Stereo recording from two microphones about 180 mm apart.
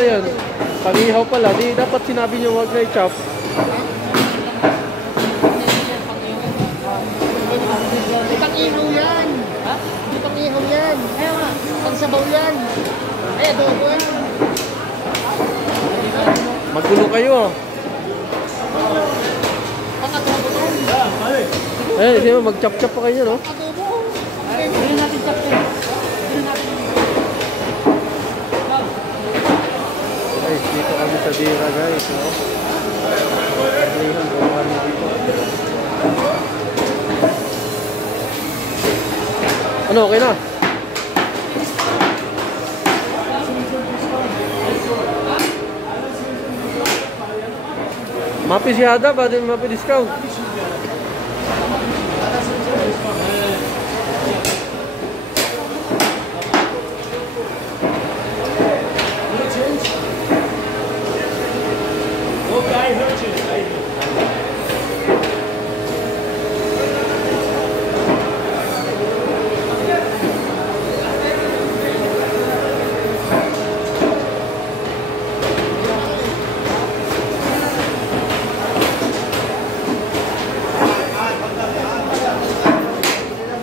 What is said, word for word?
Ayun, pang-ihaw pala. Di, dapat sinabi nyo wag na i-chop. Pang-ihaw yan. Ha? Hindi pang-ihaw yan. Ayaw nga. Pang-sabaw yan. Ay, adobo yan. Magulo kayo. Pang-adobo yan. Ayun, hindi mo mag-chop-chop pa kayo, no? Adobo. Hindi natin chop-chop. Hindi natin. Guys, dito kami sa Dira, guys, no? Ayun, gawa niyo dito. Ano, okay na? Mapisyada ba din mapi-discount?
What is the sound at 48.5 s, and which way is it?
Speech, 10° left (ahead or behind).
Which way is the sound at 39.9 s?
20° left (ahead or behind).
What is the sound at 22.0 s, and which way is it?
Speech, 20° left (ahead or behind).